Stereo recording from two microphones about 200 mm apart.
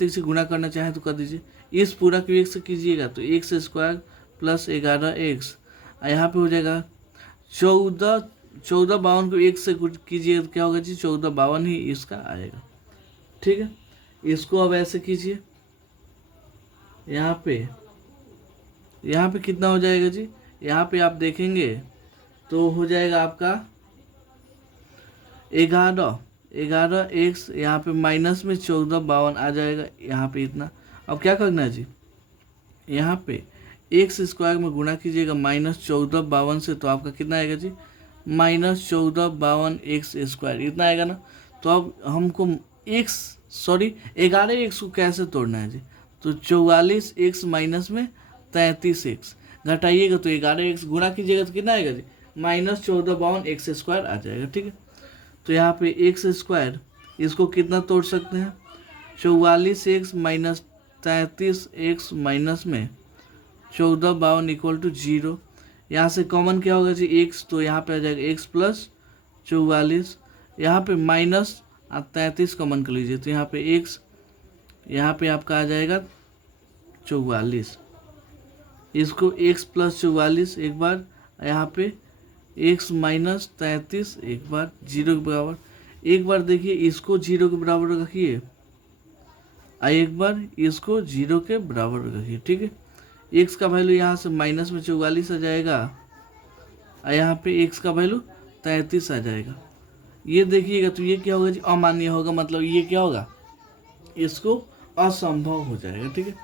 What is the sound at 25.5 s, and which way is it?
Speech, 45° right (ahead or behind).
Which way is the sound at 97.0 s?
45° right (ahead or behind).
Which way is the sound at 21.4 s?
45° right (ahead or behind).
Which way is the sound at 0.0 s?
50° right (ahead or behind).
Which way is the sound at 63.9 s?
45° right (ahead or behind).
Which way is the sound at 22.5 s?
55° right (ahead or behind).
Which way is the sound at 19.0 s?
50° right (ahead or behind).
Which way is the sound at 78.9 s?
50° right (ahead or behind).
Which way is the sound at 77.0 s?
50° right (ahead or behind).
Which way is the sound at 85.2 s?
45° right (ahead or behind).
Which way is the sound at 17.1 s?
55° right (ahead or behind).